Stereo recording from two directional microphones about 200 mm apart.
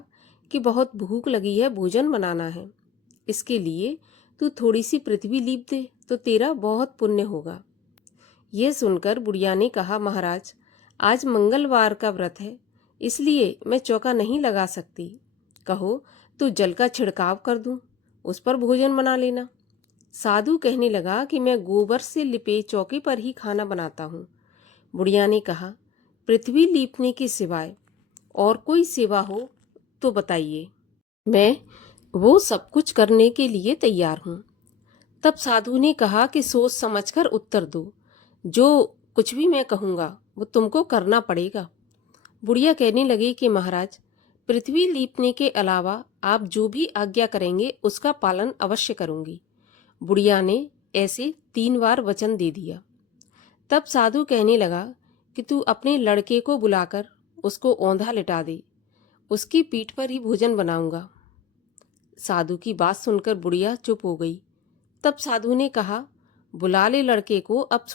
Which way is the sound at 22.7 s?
35° left (ahead or behind).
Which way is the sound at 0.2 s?
35° left (ahead or behind).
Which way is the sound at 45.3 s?
40° left (ahead or behind).